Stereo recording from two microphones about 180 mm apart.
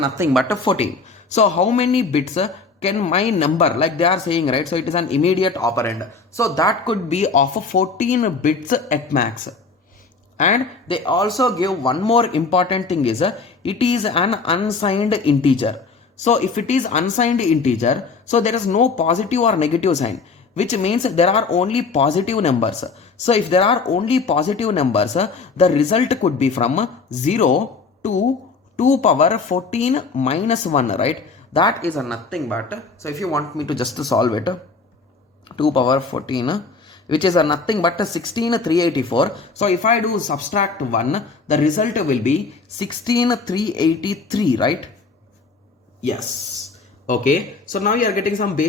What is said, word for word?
nothing but fourteen. So how many bits can my number, like they are saying, right? So it is an immediate operand. So that could be of fourteen bits at max. And they also give one more important thing is it is an unsigned integer. So if it is unsigned integer, so there is no positive or negative sign, which means there are only positive numbers. So if there are only positive numbers, the result could be from zero to two power fourteen minus one, right? That is nothing but, so if you want me to just solve it, two power fourteen, which is nothing but sixteen three eighty-four. So if I do subtract one, the result will be sixteen three eighty-three, right? Yes. Okay. So now you are getting some basic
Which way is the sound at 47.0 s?
45° left (ahead or behind).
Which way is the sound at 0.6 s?
30° left (ahead or behind).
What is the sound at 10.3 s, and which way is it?
Speech, 40° left (ahead or behind).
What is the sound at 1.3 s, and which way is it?
Speech, 40° left (ahead or behind).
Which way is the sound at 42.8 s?
25° left (ahead or behind).